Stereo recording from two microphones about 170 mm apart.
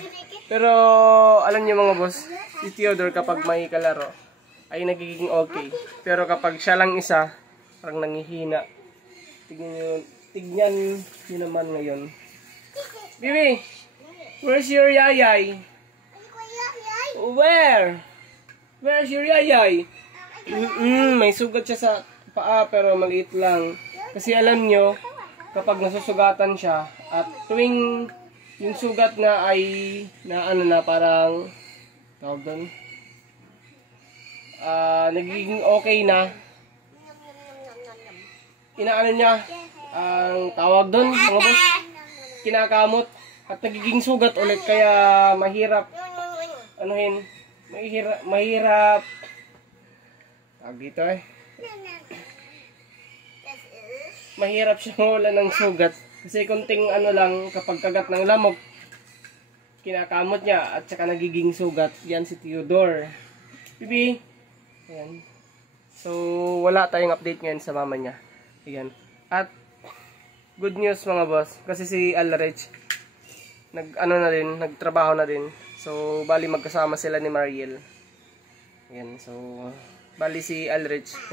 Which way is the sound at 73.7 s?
5° right (ahead or behind).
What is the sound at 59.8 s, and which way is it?
Speech, 55° right (ahead or behind).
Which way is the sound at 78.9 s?
Centre (ahead or behind).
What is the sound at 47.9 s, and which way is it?
Speech, 50° right (ahead or behind).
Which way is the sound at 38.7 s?
50° right (ahead or behind).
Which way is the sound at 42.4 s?
50° right (ahead or behind).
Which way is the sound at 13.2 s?
55° right (ahead or behind).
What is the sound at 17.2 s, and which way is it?
A man's voice, 55° right (ahead or behind).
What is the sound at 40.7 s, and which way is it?
Speech, 50° right (ahead or behind).